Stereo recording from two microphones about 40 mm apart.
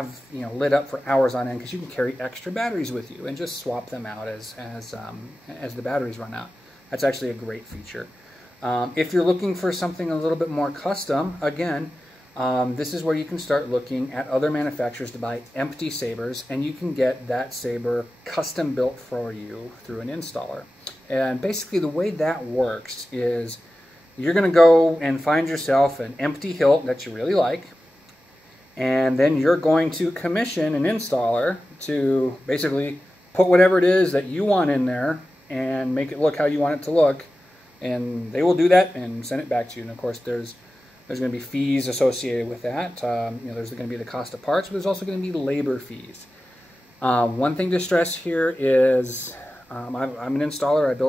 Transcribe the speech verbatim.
you know, lit up for hours on end, because you can carry extra batteries with you and just swap them out as as um, as the batteries run out. That's actually a great feature. Um, if you're looking for something a little bit more custom, again, um, this is where you can start looking at other manufacturers to buy empty sabers, and you can get that saber custom built for you through an installer. And basically the way that works is you're going to go and find yourself an empty hilt that you really like, and then you're going to commission an installer to basically put whatever it is that you want in there and make it look how you want it to look, and they will do that and send it back to you. And of course there's there's going to be fees associated with that. Um, you know, there's going to be the cost of parts, but there's also going to be labor fees. Uh, one thing to stress here is um, I'm, I'm an installer. I build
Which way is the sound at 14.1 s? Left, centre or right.
Centre.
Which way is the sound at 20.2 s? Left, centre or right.
Centre.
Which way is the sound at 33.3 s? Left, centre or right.
Left.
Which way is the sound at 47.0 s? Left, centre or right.
Left.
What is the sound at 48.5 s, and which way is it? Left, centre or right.
Speech, left.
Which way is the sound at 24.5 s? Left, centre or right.
Centre.